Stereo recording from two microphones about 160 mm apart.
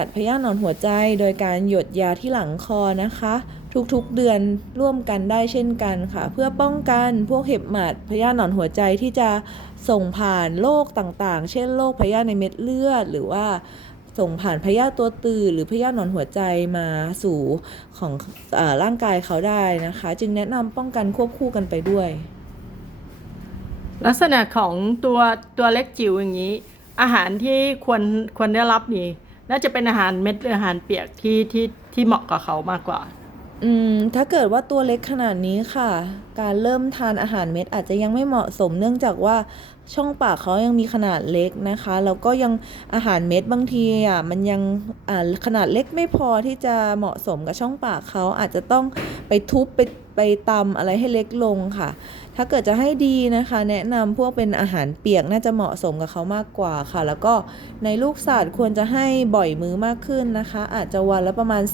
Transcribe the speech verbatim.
พยาธิหนอนหัวใจโดยการหยดยาที่หลังคอนะคะทุกๆเดือนร่วมกันได้เช่นกันค่ะเพื่อป้องกันพวกเห็บหมัดพยาธิหนอนหัวใจที่จะส่งผ่านโรคต่างๆเช่นโรคพยาธิในเม็ดเลือดหรือว่าส่งผ่านพยาธิตัวตืดหรือพยาธิหนอนหัวใจมาสู่ของเอ่อร่างกายเขาได้นะคะจึงแนะนำป้องกันควบคู่กันไปด้วยลักษณะของตัวตัวเล็กจิ๋วอย่างนี้อาหารที่ควรควรได้รับนี่น่าจะเป็นอาหารเม็ดหรืออาหารเปียกที่ที่ที่เหมาะกับเขามากกว่าอืมถ้าเกิดว่าตัวเล็กขนาดนี้ค่ะการเริ่มทานอาหารเม็ดอาจจะยังไม่เหมาะสมเนื่องจากว่าช่องปากเขายังมีขนาดเล็กนะคะแล้วก็ยังอาหารเม็ดบางทีอ่ะมันยังอ่าขนาดเล็กไม่พอที่จะเหมาะสมกับช่องปากเขาอาจจะต้องไปทุบไปไปตำอะไรให้เล็กลงค่ะถ้าเกิดจะให้ดีนะคะแนะนำพวกเป็นอาหารเปียกน่าจะเหมาะสมกับเขามากกว่าค่ะแล้วก็ในลูกสัตว์ควรจะให้บ่อยมื้อมากขึ้นนะคะอาจจะวันละประมาณ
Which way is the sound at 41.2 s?
35° right (ahead or behind).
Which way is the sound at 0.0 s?
40° right (ahead or behind).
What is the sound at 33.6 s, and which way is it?
Speech, 30° right (ahead or behind).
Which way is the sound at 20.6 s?
35° right (ahead or behind).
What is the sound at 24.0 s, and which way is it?
A woman's voice, 10° right (ahead or behind).